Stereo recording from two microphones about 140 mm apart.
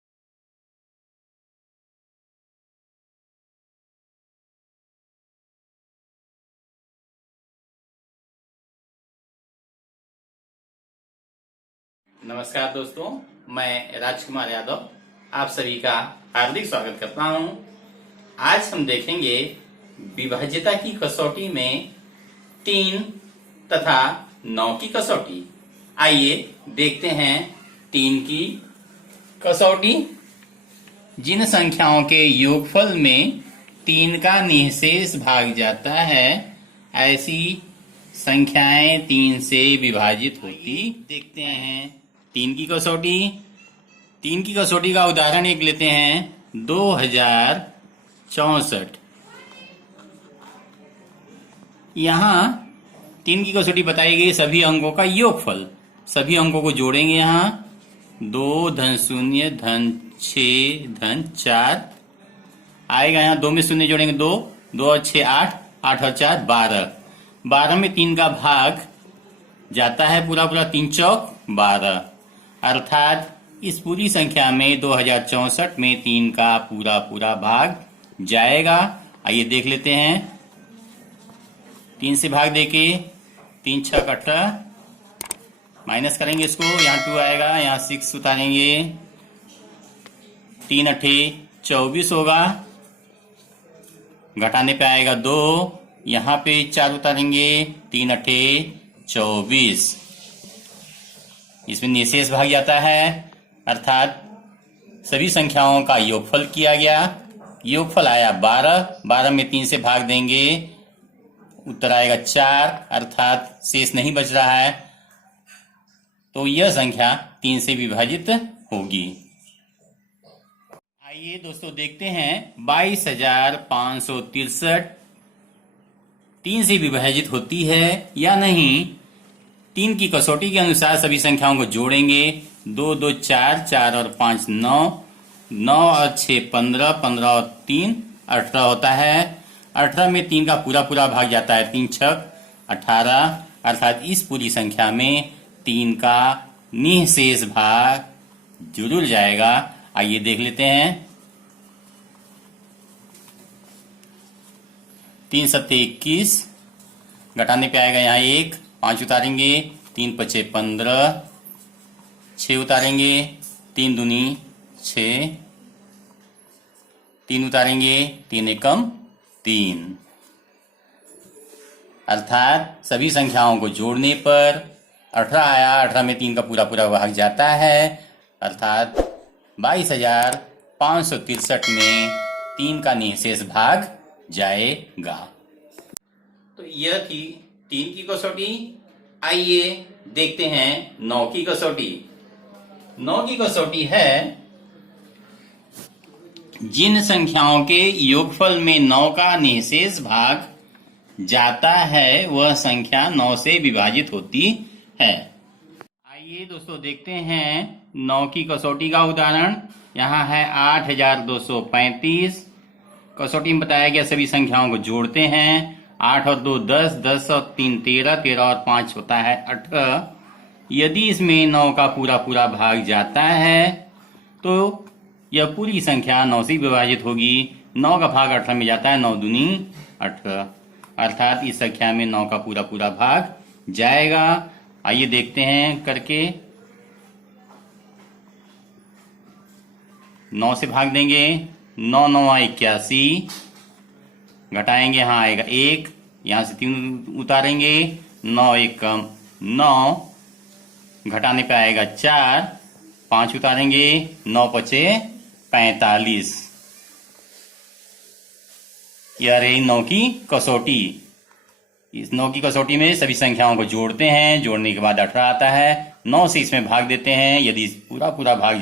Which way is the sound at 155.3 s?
40° left (ahead or behind).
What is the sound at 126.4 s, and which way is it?
Speech, 45° left (ahead or behind).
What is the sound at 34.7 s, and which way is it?
Speech, 60° left (ahead or behind).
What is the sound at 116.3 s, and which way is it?
Speech, 45° left (ahead or behind).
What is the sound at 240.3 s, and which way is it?
Speech, 70° left (ahead or behind).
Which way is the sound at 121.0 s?
75° left (ahead or behind).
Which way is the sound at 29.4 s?
85° left.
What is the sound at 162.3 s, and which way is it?
Speech, 40° left (ahead or behind).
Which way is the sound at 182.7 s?
40° left (ahead or behind).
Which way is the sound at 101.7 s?
50° left (ahead or behind).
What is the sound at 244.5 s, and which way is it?
Speech, 65° left (ahead or behind).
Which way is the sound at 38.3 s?
70° left (ahead or behind).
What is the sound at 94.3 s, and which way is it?
Speech, 50° left (ahead or behind).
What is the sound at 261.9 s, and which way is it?
Speech, 60° left (ahead or behind).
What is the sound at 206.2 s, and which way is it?
Speech, 90° left.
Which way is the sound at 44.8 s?
50° left (ahead or behind).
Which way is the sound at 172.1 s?
40° left (ahead or behind).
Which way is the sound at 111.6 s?
45° left (ahead or behind).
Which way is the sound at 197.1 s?
50° left (ahead or behind).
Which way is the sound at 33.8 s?
80° left.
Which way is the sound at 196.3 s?
55° left (ahead or behind).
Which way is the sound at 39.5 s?
65° left (ahead or behind).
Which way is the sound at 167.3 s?
35° left (ahead or behind).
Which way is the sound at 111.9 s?
45° left (ahead or behind).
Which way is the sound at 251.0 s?
65° left (ahead or behind).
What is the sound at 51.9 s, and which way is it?
Speech, 50° left (ahead or behind).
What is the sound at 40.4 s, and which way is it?
Speech, 75° left (ahead or behind).